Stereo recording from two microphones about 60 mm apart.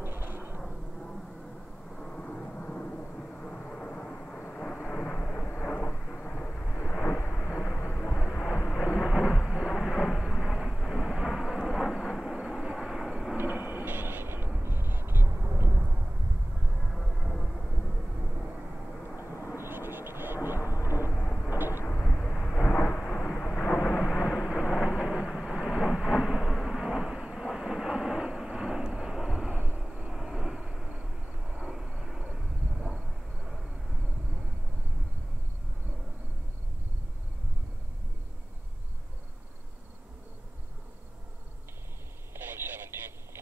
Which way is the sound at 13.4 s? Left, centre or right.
Right.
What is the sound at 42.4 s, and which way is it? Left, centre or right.
Telephone, right.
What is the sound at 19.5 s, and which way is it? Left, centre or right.
Vehicle, right.